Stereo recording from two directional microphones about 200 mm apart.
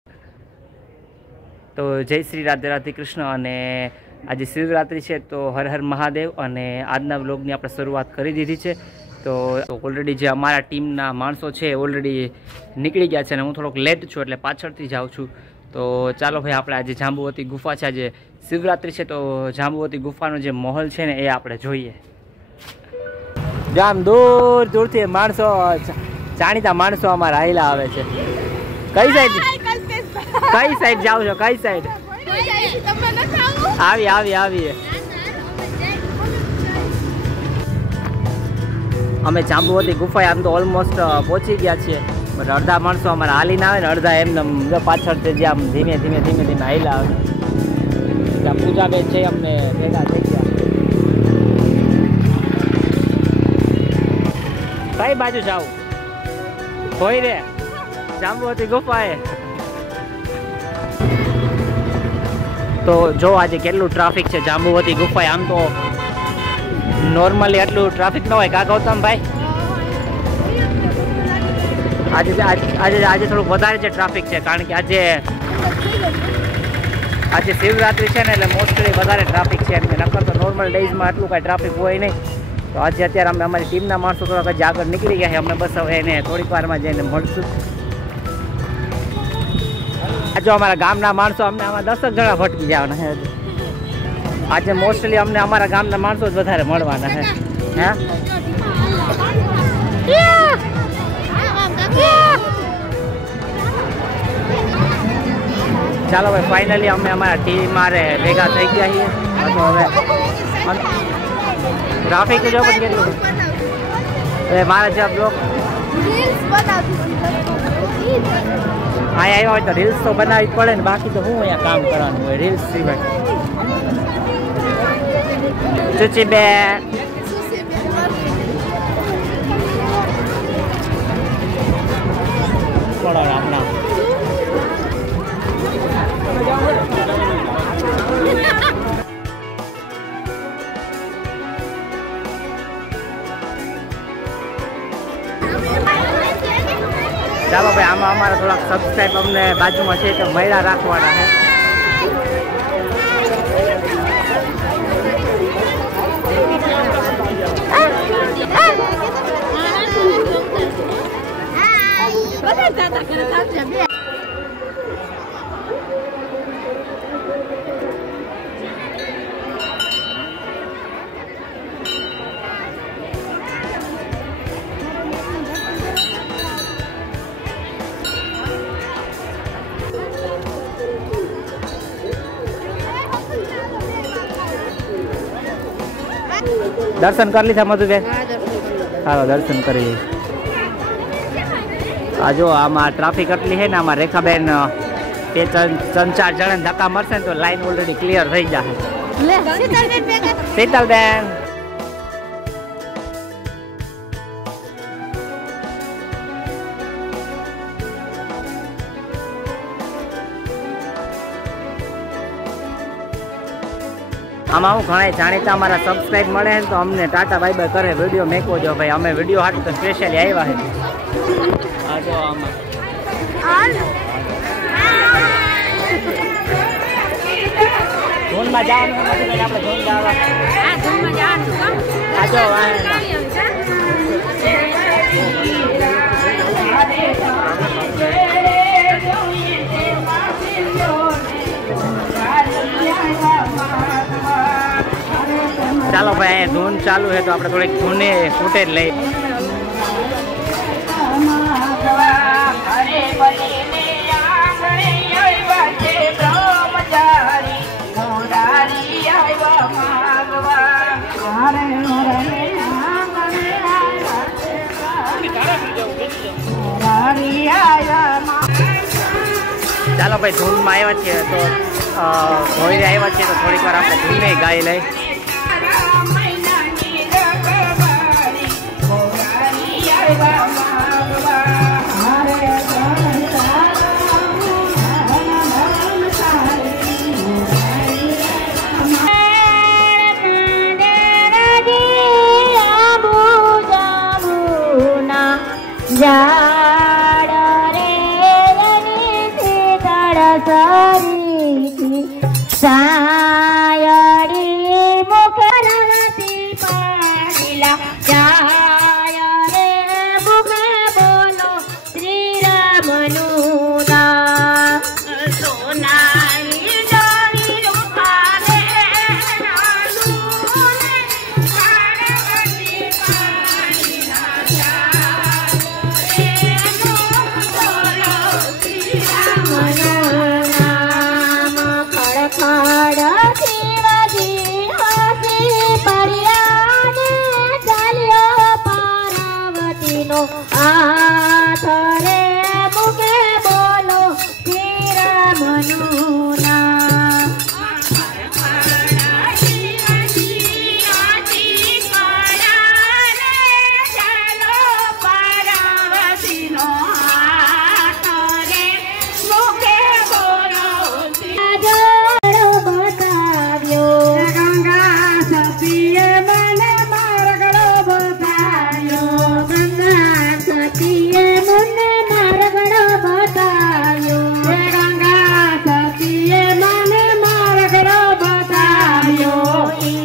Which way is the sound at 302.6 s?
15° right (ahead or behind).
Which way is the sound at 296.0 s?
10° left (ahead or behind).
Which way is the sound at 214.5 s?
10° right (ahead or behind).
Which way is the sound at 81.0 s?
5° right (ahead or behind).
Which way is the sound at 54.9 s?
15° right (ahead or behind).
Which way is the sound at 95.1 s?
5° right (ahead or behind).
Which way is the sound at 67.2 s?
10° left (ahead or behind).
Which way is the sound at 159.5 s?
85° right.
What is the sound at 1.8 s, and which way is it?
Speech, 10° right (ahead or behind).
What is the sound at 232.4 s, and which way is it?
Speech, centre (ahead or behind).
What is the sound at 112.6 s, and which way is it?
Speech, 55° right (ahead or behind).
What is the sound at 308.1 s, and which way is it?
Music, 40° right (ahead or behind).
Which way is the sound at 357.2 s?
35° right (ahead or behind).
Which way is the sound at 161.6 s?
50° right (ahead or behind).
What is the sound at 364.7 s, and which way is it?
Music, 55° right (ahead or behind).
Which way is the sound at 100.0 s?
5° right (ahead or behind).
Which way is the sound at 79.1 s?
10° right (ahead or behind).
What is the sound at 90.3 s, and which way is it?
Speech, 10° right (ahead or behind).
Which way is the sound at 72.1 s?
15° right (ahead or behind).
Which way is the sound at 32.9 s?
15° right (ahead or behind).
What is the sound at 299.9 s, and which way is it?
Music, 5° left (ahead or behind).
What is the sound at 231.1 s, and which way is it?
Music, 5° right (ahead or behind).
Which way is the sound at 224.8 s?
10° right (ahead or behind).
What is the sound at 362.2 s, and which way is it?
Music, 30° right (ahead or behind).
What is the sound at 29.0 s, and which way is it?
Speech, 15° right (ahead or behind).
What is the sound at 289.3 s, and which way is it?
Music, 40° right (ahead or behind).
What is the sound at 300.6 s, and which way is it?
Child singing, 10° right (ahead or behind).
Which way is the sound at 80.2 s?
5° left (ahead or behind).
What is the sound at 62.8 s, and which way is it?
Speech, 5° right (ahead or behind).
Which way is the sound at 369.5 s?
55° right (ahead or behind).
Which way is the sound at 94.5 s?
10° right (ahead or behind).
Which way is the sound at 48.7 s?
25° right (ahead or behind).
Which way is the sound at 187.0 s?
10° right (ahead or behind).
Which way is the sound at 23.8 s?
15° right (ahead or behind).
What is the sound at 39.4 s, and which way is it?
Speech, 10° right (ahead or behind).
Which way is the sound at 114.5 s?
5° right (ahead or behind).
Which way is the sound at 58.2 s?
10° right (ahead or behind).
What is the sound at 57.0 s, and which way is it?
Speech, 20° right (ahead or behind).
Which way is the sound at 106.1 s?
10° right (ahead or behind).